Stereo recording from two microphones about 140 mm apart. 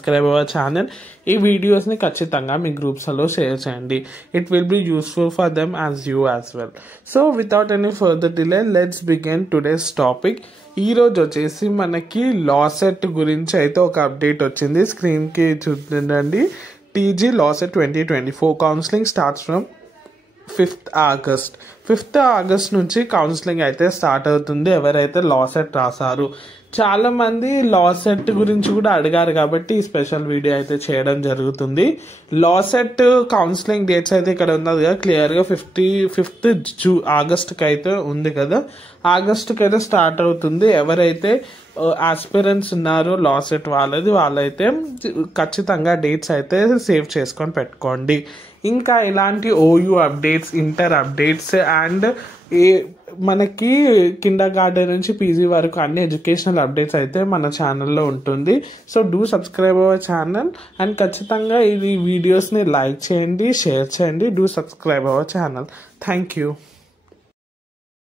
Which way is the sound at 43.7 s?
25° left (ahead or behind).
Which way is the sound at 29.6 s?
55° left (ahead or behind).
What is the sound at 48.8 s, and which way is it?
Speech, 20° left (ahead or behind).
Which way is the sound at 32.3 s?
50° left (ahead or behind).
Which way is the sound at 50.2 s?
85° left.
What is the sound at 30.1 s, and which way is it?
Speech, 40° left (ahead or behind).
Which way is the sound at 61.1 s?
40° left (ahead or behind).